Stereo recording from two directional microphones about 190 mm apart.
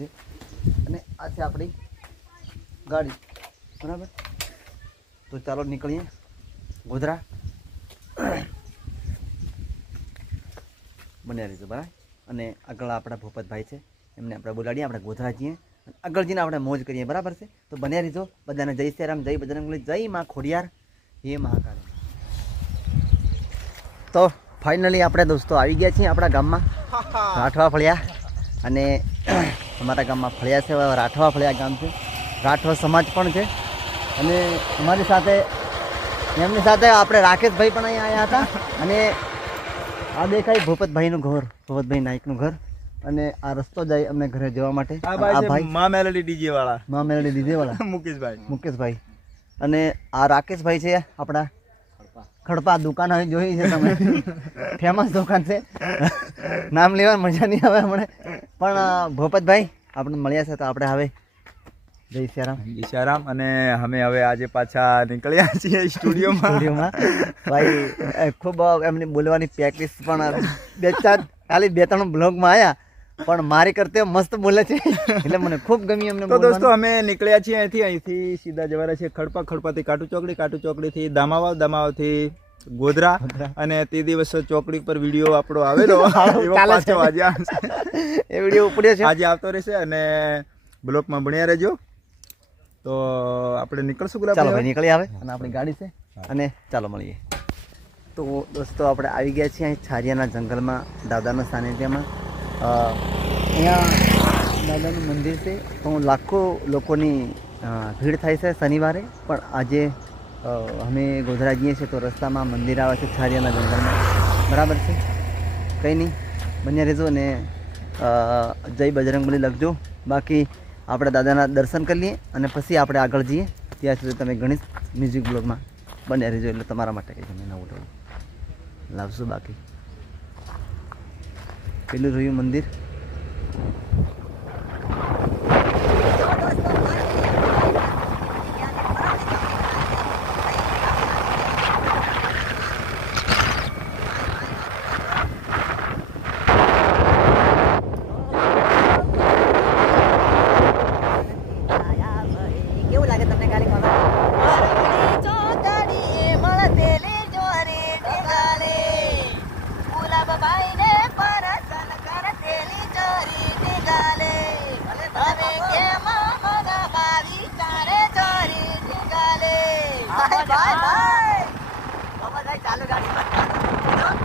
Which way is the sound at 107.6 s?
Centre (ahead or behind).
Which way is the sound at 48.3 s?
5° left (ahead or behind).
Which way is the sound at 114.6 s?
45° right (ahead or behind).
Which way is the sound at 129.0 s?
5° right (ahead or behind).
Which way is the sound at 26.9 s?
25° right (ahead or behind).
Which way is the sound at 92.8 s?
20° right (ahead or behind).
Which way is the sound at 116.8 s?
Centre (ahead or behind).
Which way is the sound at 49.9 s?
15° left (ahead or behind).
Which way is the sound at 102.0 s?
20° right (ahead or behind).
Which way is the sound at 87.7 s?
Centre (ahead or behind).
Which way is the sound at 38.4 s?
20° right (ahead or behind).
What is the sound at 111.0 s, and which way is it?
Speech, 10° right (ahead or behind).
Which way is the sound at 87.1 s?
15° right (ahead or behind).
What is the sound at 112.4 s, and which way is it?
Speech, 50° left (ahead or behind).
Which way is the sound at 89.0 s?
20° right (ahead or behind).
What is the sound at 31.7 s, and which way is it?
Sheep, 35° right (ahead or behind).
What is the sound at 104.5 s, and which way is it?
Speech, 35° left (ahead or behind).